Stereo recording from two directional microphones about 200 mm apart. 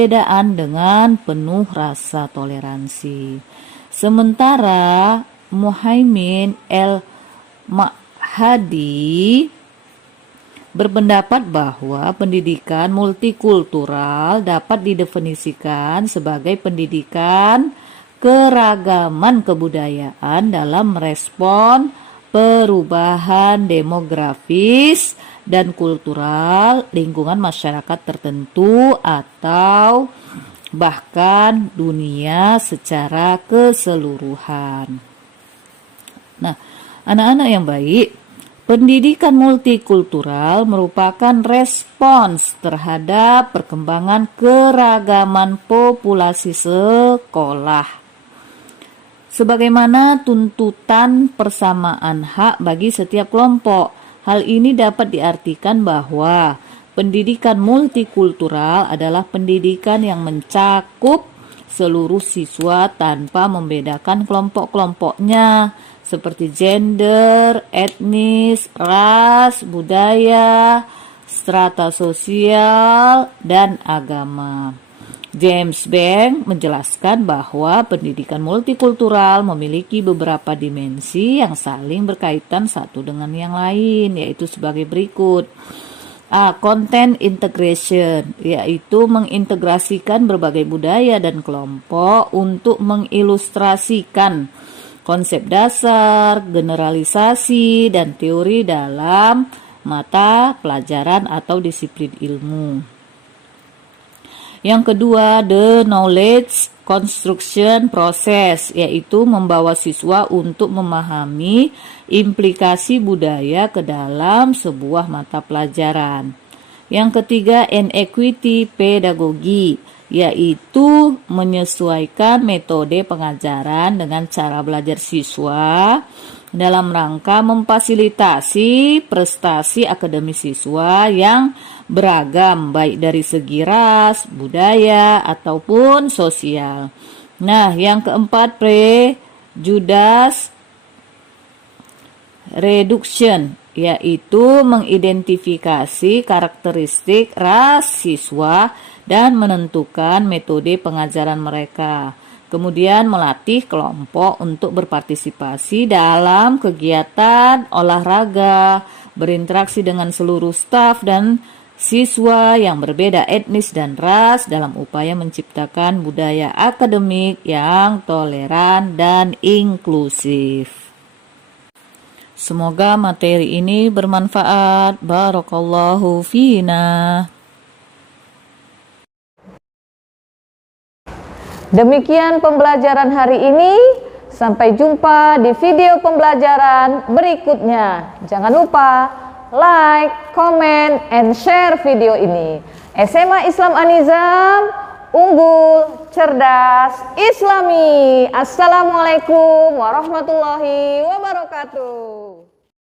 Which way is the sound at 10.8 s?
35° right (ahead or behind).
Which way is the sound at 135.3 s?
30° right (ahead or behind).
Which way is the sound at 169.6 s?
30° right (ahead or behind).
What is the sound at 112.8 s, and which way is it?
Speech, 30° right (ahead or behind).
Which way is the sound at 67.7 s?
35° right (ahead or behind).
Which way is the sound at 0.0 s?
35° right (ahead or behind).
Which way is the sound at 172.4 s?
30° right (ahead or behind).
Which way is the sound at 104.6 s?
30° right (ahead or behind).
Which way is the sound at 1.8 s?
35° right (ahead or behind).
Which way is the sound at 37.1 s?
40° right (ahead or behind).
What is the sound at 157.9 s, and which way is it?
A woman's voice, 35° right (ahead or behind).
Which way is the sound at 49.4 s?
35° right (ahead or behind).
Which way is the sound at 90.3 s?
30° right (ahead or behind).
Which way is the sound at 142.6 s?
35° right (ahead or behind).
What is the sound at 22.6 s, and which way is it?
Speech, 35° right (ahead or behind).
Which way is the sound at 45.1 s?
30° right (ahead or behind).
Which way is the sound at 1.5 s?
25° right (ahead or behind).